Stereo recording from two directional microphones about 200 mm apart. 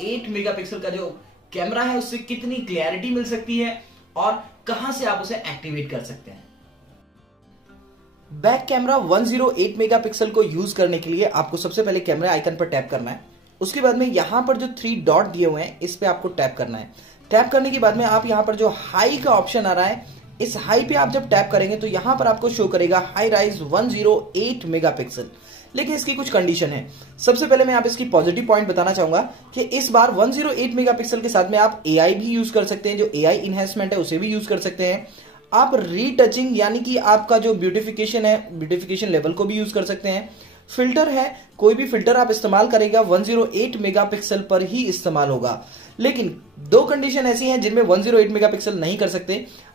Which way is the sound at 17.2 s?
30° right (ahead or behind).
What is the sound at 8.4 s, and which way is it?
Speech, 25° right (ahead or behind).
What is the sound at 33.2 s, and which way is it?
Speech, 30° right (ahead or behind).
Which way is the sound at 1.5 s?
Centre (ahead or behind).